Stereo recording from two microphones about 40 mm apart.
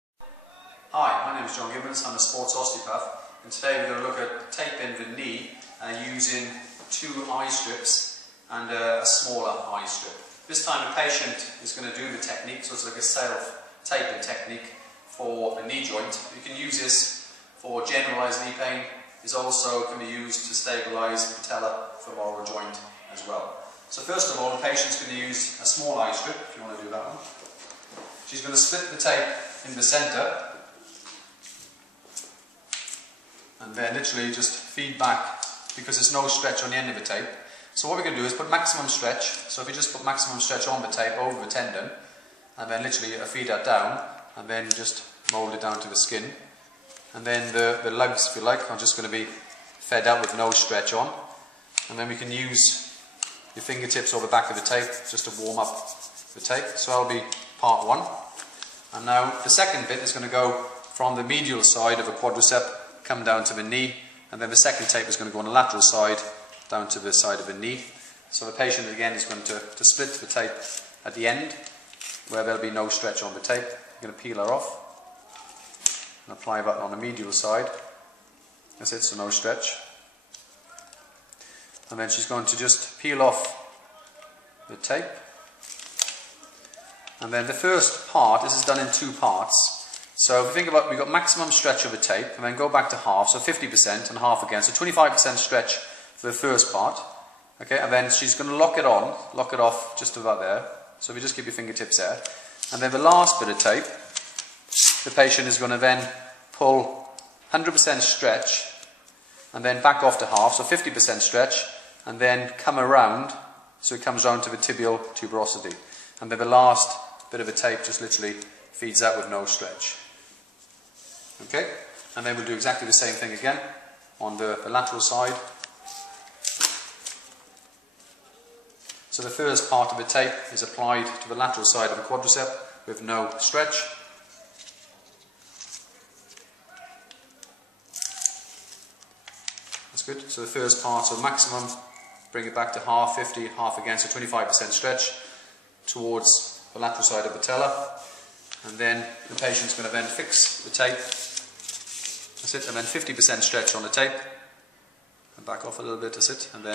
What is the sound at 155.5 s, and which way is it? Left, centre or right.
Speech, left.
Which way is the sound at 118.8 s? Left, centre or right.
Left.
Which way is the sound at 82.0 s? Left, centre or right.
Left.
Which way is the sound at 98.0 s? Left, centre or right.
Left.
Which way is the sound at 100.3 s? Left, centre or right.
Centre.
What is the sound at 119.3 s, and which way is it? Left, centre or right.
A man's voice, left.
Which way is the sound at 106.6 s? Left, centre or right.
Left.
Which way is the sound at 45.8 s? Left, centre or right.
Left.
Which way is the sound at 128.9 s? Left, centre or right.
Centre.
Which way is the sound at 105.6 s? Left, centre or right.
Left.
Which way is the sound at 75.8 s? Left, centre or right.
Centre.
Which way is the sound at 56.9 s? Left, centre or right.
Centre.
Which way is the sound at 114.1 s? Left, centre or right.
Left.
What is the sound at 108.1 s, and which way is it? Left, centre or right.
A man's voice, left.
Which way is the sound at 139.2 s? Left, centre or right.
Centre.